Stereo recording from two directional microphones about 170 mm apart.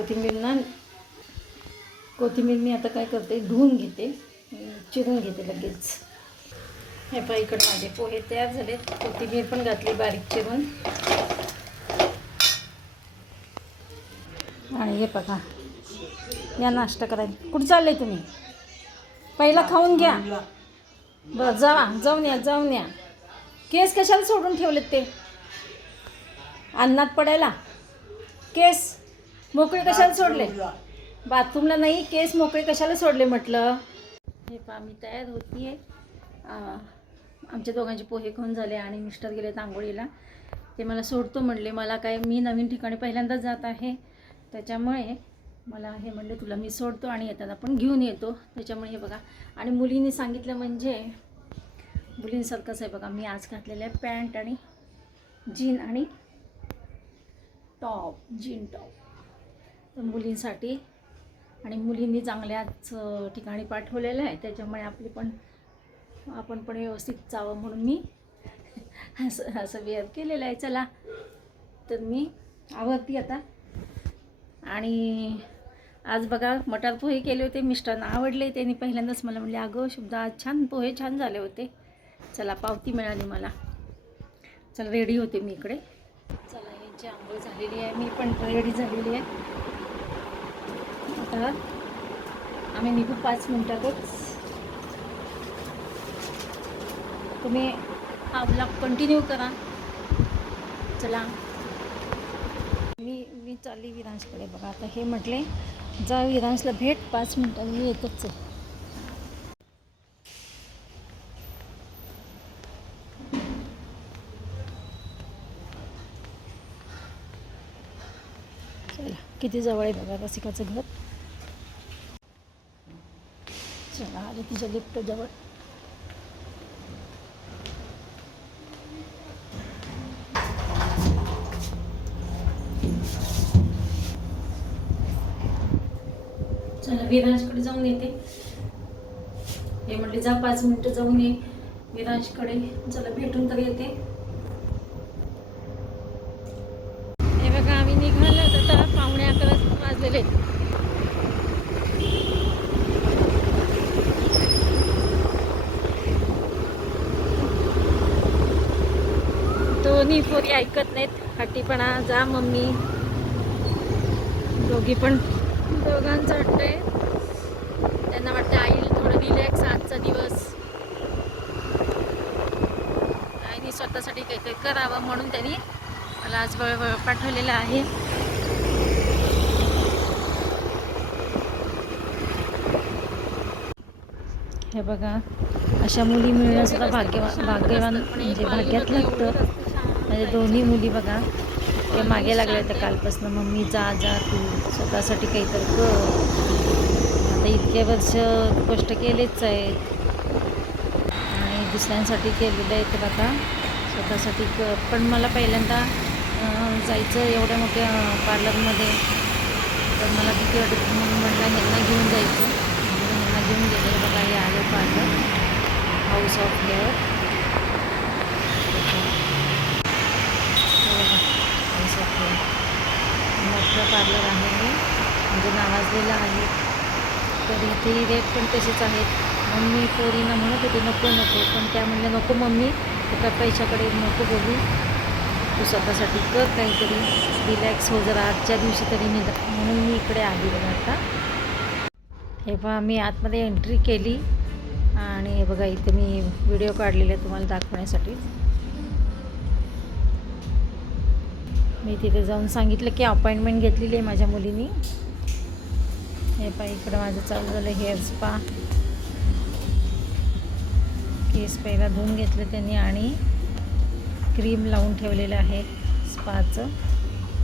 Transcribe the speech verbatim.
कोथिंबीरना कोथिंबीर मी आता काय करते, धुवून घेते, चिरून घेते लगेच. हे पहा इकडे माझे पोहे तयार झाले. कोथिंबीर पण घातली बारीक चिरून. आणि हे बघा या नाश्ता करायला. कुठं चालले तुम्ही? पहिला खाऊन घ्या. बरं जा, जाऊन या जाऊन या. केस कशाला सोडून ठेवलेत ते? अन्नात पडायला केस मोकळे कशाला सोडले? बाथरूमला नाही, केस मोकळे कशाला सोडले म्हटलं. हे पहा मी तयार होती आहे. आमच्या दोघांचे पोहे खाऊन झाले आणि मिस्टर गेले आंघोळीला. ते मला सोडतो म्हणले. मला काय, मी नवीन ठिकाणी पहिल्यांदाच जात आहे, त्याच्यामुळे मला हे म्हणले तुला मी सोडतो आणि येताना पण घेऊन येतो. त्याच्यामुळे हे बघा. आणि मुलींनी सांगितलं म्हणजे मुलींसारखंच आहे बघा. मी आज घातलेलं आहे पॅन्ट आणि जीन आणि टॉप, जीन टॉप. तर मुलींसाठी आणि मुलींनी चांगल्याच ठिकाणी पाठवलेलं आहे, त्याच्यामुळे आपली पण आपण पण व्यवस्थित जावं म्हणून मी असं असं वेअर केलेलं आहे. चला तर मी आवडती आता. आणि आज बघा मटार पोहे केले होते, मिस्टरांना आवडले. त्यांनी पहिल्यांदाच मला म्हणले अगं शुभदा आज छान पोहे छान झाले होते. चला पावती मिळाली मला. चला रेडी होते मी इकडे. चला यांची आंघोळ झालेली आहे, मी पण रेडी झालेली आहे. आता आम्ही निघू पाच मिनटातच. तुम्ही हा ब्लॉग कंटिन्यू करा. चला मी मी चालली विरांशकडे बघा. आता हे म्हटले जा विरांशला भेट, पाच मिनटांनी मी येतोच आहे. चला किती जवळ आहे बघा रसिकाचं घर. चला आले तिच्या लिफ्ट जवळ. चला विरांशकडे जाऊन येते. हे म्हटले जा पाच मिनटं जाऊन ये विरांशकडे. चला भेटून तर येते. हे बघा आम्ही निघालो आता. पावणे अकरा वाजलेले. दोन्ही पोरी ऐकत नाहीत, हट्टीपणा. जा मम्मी. दोघी पण दोघांचं वाटतंय, त्यांना वाटतं आई थोडं रिलॅक्स आजचा दिवस, आईने स्वतःसाठी काहीतरी करावं म्हणून त्यांनी मला आज वळ पाठवलेलं आहे. हे बघा अशा मुली मिळणं सुद्धा भाग्यवान भाग्यवान म्हणजे भाग्यात लागतं. म्हणजे दोन्ही मुली बघा त्या मागे लागल्या त्या कालपासून. मम्मी जा जा तू स्वतःसाठी काहीतरी कर. आता इतके वर्ष कष्ट केलेच आहेत आणि दुसऱ्यांसाठी केलेलं आहे, तर आता स्वतःसाठी कर. पण मला पहिल्यांदा जायचं एवढ्या मोठ्या पार्लरमध्ये, तर मला किती वाटत म्हणून म्हटलं ह्यांना घेऊन जायचं. ह्यांना घेऊन गेले. बघा हे आलं पार्लर, हाऊस ऑफ हेअर. मोठं पार्लर आहे हे, म्हणजे नावाजलेलं आहे. तर इथे रेट पण तसेच आहेत. मम्मी पोरींना म्हणत होते नको नको, पण त्या म्हणल्या नको मम्मी एका पैशाकडे नको बघू, तू स्वतःसाठी कर काहीतरी, रिलॅक्स हो जरा आजच्या दिवशी तरी निघा. म्हणून मी इकडे आली बघा. आता हे पहा मी आतमध्ये एंट्री केली आणि हे बघा इथे मी व्हिडिओ काढलेले तुम्हाला दाखवण्यासाठी. मी तिथे जाऊन सांगितलं की अपॉइंटमेंट घेतलेली आहे माझ्या मुलीनी. हे पहा इकडं माझं चालू झालं हेअर स्पा. केस पहिला धुवून घेतले त्यांनी आणि क्रीम लावून ठेवलेलं आहे स्पाचं.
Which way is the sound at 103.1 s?
5° left (ahead or behind).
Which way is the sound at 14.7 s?
20° left (ahead or behind).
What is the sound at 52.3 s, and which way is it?
A woman's voice, 5° right (ahead or behind).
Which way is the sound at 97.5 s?
5° left (ahead or behind).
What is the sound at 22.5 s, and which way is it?
A woman's voice, 10° left (ahead or behind).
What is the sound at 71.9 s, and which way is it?
A woman's voice, 5° right (ahead or behind).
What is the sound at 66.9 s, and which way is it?
A woman's voice, centre (ahead or behind).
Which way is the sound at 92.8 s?
10° left (ahead or behind).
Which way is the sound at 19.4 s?
15° left (ahead or behind).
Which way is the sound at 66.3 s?
Centre (ahead or behind).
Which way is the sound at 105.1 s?
10° left (ahead or behind).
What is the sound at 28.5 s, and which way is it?
A woman's voice, 15° left (ahead or behind).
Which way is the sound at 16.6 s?
15° left (ahead or behind).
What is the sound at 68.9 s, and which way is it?
A woman's voice, 5° left (ahead or behind).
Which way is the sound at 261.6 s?
Centre (ahead or behind).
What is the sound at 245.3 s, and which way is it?
Speech, 5° left (ahead or behind).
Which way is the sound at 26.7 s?
20° left (ahead or behind).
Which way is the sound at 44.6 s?
5° left (ahead or behind).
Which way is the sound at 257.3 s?
10° left (ahead or behind).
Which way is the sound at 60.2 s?
5° left (ahead or behind).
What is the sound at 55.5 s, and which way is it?
Speech, 10° left (ahead or behind).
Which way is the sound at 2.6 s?
5° left (ahead or behind).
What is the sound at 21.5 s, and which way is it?
A woman's voice, 5° left (ahead or behind).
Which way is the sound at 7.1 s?
Centre (ahead or behind).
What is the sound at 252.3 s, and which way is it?
A woman's voice, centre (ahead or behind).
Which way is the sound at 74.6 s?
Centre (ahead or behind).